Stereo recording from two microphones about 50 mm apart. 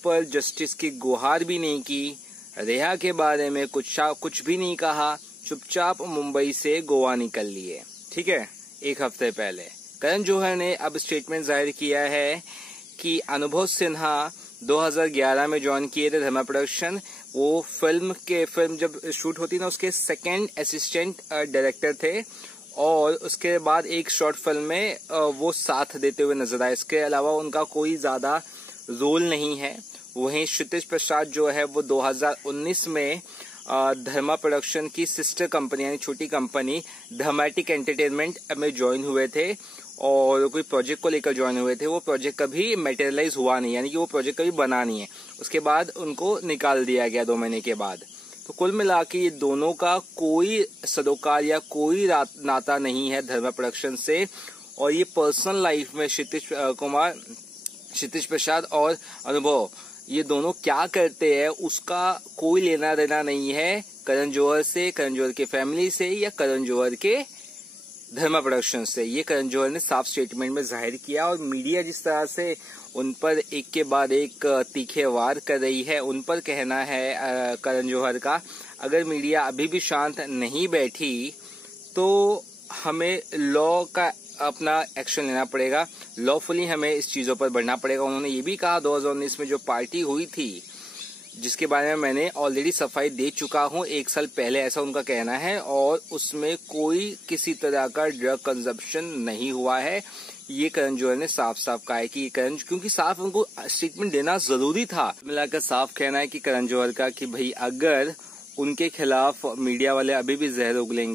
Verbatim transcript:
पर जस्टिस की गुहार भी नहीं की, रेहा के बारे में कुछ कुछ भी नहीं कहा, चुपचाप मुंबई से गोवा निकल लिए। ठीक है, एक हफ्ते पहले करण जौहर ने अब स्टेटमेंट जाहिर किया है कि अनुभव सिन्हा दो हज़ार ग्यारह में ज्वाइन किए थे धर्मा प्रोडक्शन। वो फिल्म के फिल्म जब शूट होती ना उसके सेकंड असिस्टेंट डायरेक्टर थे और उसके बाद एक शॉर्ट फिल्म में वो साथ देते हुए नजर आए। इसके अलावा उनका कोई ज्यादा रोल नहीं है। वहीं क्षितिज प्रसाद जो है वो दो हज़ार उन्नीस में धर्मा प्रोडक्शन की सिस्टर कंपनी यानी छोटी कंपनी धर्मेटिक एंटरटेनमेंट में ज्वाइन हुए थे और कोई प्रोजेक्ट को लेकर ज्वाइन हुए थे। वो प्रोजेक्ट कभी मटेरियलाइज हुआ नहीं, यानी कि वो प्रोजेक्ट कभी बना नहीं है। उसके बाद उनको निकाल दिया गया दो महीने के बाद। तो कुल मिला के ये दोनों का कोई सरोकार या कोई नाता नहीं है धर्मा प्रोडक्शन से। और ये पर्सनल लाइफ में क्षितिज कुमार क्षितिज प्रसाद और अनुभव ये दोनों क्या करते हैं उसका कोई लेना देना नहीं है करण जौहर से, करण जौहर के फैमिली से या करण जौहर के धर्मा प्रोडक्शन से। ये करण जौहर ने साफ स्टेटमेंट में जाहिर किया। और मीडिया जिस तरह से उन पर एक के बाद एक तीखे वार कर रही है, उन पर कहना है करण जौहर का, अगर मीडिया अभी भी शांत नहीं बैठी तो हमें लॉ का अपना एक्शन लेना पड़ेगा, लॉफुली हमें इस चीजों पर बढ़ना पड़ेगा। उन्होंने ये भी कहा दो हज़ार उन्नीस में जो पार्टी हुई थी जिसके बारे में मैंने ऑलरेडी सफाई दे चुका हूं एक साल पहले, ऐसा उनका कहना है, और उसमें कोई किसी तरह का ड्रग कंजप्शन नहीं हुआ है। ये करण जौहर ने साफ साफ कहा है कि करण, क्योंकि साफ उनको स्टेटमेंट देना जरूरी था। मिलाकर साफ कहना है कि करण जौहर का कि भाई अगर उनके खिलाफ मीडिया वाले अभी भी जहर उगलेंगे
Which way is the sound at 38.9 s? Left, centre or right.
Right.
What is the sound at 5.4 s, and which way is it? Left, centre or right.
Speech, right.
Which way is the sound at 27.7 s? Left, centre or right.
Right.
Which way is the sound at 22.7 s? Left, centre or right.
Centre.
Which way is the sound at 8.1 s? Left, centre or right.
Right.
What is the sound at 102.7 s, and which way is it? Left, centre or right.
Speech, right.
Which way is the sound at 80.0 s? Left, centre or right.
Centre.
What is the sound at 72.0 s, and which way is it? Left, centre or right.
Speech, right.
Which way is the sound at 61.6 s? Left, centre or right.
Centre.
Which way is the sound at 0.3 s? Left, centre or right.
Right.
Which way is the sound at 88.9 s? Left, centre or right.
Centre.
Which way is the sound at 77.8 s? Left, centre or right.
Right.